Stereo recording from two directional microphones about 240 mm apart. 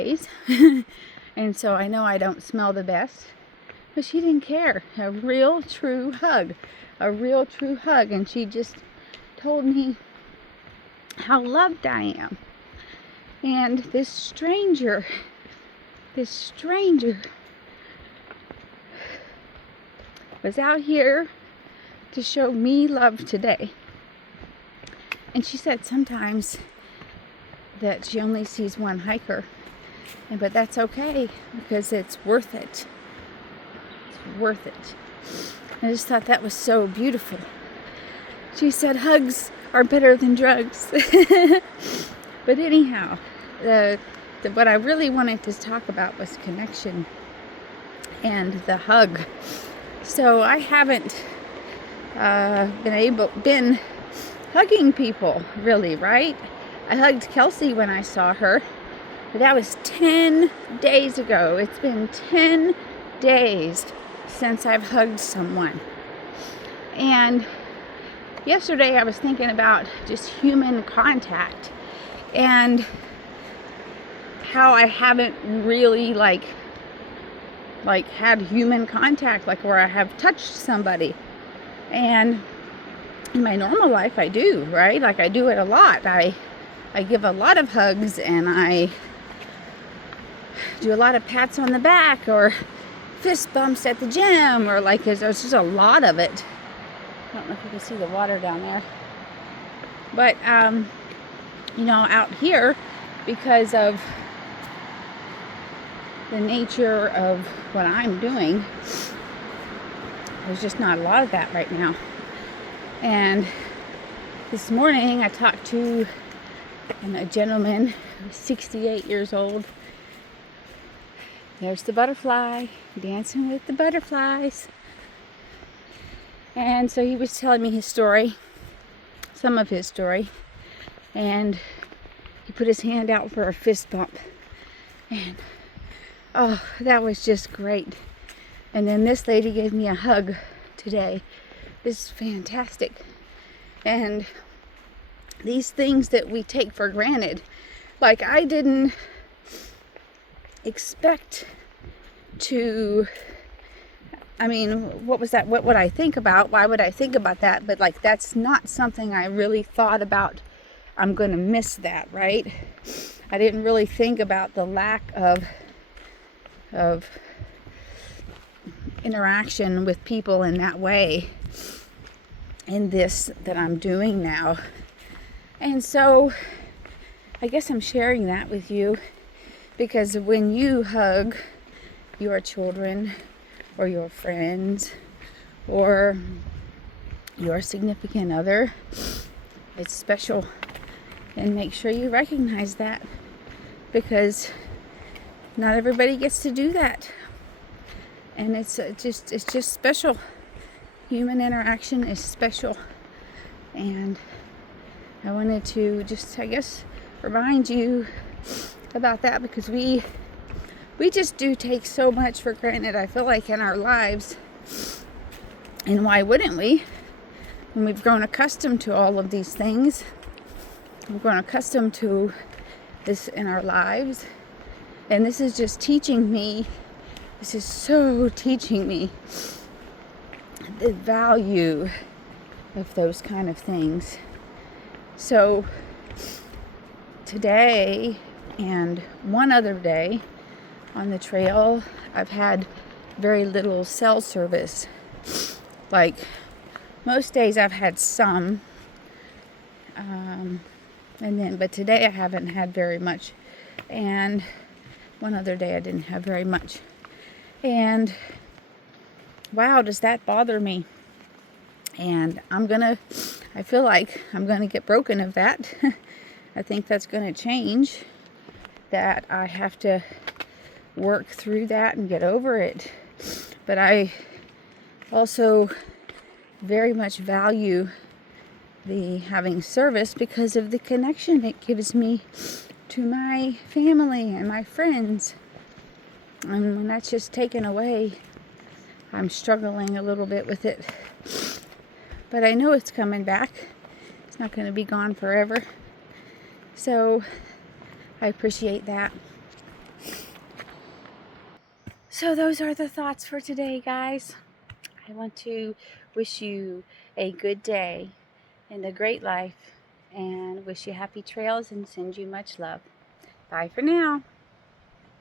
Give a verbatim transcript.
days. And so I know I don't smell the best. But she didn't care. A real, true hug. A real, true hug. And she just told me how loved I am. And this stranger, this stranger was out here to show me love today. And she said sometimes that she only sees one hiker. And but that's okay, because it's worth it. It's worth it. I just thought that was so beautiful. She said hugs are better than drugs. But anyhow, the, the what I really wanted to talk about was connection and the hug. So I haven't uh, been able been hugging people really, right? I hugged Kelsey when I saw her. But that was ten days ago. It's been ten days since I've hugged someone. And yesterday I was thinking about just human contact and how I haven't really like like had human contact, like where I have touched somebody. And in my normal life I do, right? Like I do it a lot. I I give a lot of hugs and I do a lot of pats on the back or fist bumps at the gym, or like there's just a lot of it. I don't know if you can see the water down there. But, um, you know, out here, because of the nature of what I'm doing, there's just not a lot of that right now. And this morning I talked to a gentleman who was sixty-eight years old. There's the butterfly, dancing with the butterflies. And so he was telling me his story, some of his story, and he put his hand out for a fist bump. And oh, that was just great. And then this lady gave me a hug today. This is fantastic. And these things that we take for granted, like I didn't expect to, I mean, what was that? What would I think about? Why would I think about that? But like, that's not something I really thought about. I'm going to miss that, right? I didn't really think about the lack of of interaction with people in that way in this that I'm doing now. And so I guess I'm sharing that with you because when you hug your children or your friends or your significant other, it's special. And make sure you recognize that, because not everybody gets to do that. And it's just it's just special. Human interaction is special. And I wanted to just, I guess, remind you about that, because we we just do take so much for granted, I feel like, in our lives. And why wouldn't we? When we've grown accustomed to all of these things. We've grown accustomed to this in our lives. And this is just teaching me, this is so teaching me the value of those kind of things. So today and one other day on the trail, I've had very little cell service. Like most days I've had some. Um, And then, but today I haven't had very much, and one other day I didn't have very much, and wow, does that bother me? And I'm gonna, I feel like I'm gonna get broken of that. I think that's gonna change, that I have to work through that and get over it. But I also very much value the having service because of the connection it gives me to my family and my friends. And when that's just taken away, I'm struggling a little bit with it. But I know it's coming back. It's not going to be gone forever. So I appreciate that. So those are the thoughts for today, guys. I want to wish you a good day and a great life, and wish you happy trails and send you much love. Bye for now.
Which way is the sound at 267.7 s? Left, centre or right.
Left.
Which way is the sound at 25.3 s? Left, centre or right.
Left.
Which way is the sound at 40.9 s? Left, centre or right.
Left.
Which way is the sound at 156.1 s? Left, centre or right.
Left.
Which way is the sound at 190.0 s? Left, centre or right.
Left.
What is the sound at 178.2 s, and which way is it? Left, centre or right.
Speech, left.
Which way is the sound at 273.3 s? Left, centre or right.
Left.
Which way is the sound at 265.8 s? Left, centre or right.
Left.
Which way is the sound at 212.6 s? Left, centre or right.
Left.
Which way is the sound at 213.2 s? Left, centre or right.
Left.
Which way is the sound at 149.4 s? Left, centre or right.
Left.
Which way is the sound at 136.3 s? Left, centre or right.
Left.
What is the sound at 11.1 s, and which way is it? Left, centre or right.
Speech, left.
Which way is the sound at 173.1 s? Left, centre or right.
Left.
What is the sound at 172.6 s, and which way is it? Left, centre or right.
Speech, left.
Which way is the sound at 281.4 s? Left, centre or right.
Left.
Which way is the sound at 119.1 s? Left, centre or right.
Left.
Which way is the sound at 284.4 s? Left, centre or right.
Left.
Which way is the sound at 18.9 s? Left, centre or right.
Left.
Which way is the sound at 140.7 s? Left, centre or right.
Left.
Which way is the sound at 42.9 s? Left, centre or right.
Left.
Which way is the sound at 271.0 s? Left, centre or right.
Left.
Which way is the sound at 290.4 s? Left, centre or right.
Left.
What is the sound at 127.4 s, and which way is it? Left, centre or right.
Speech, left.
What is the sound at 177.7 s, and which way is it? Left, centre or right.
Speech, left.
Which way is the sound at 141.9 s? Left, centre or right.
Left.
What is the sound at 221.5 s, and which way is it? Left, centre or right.
Speech, left.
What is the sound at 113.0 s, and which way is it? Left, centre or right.
Speech, left.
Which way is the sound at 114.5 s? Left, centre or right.
Left.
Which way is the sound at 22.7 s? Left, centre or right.
Left.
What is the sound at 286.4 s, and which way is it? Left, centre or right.
Speech, left.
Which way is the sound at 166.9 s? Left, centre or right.
Left.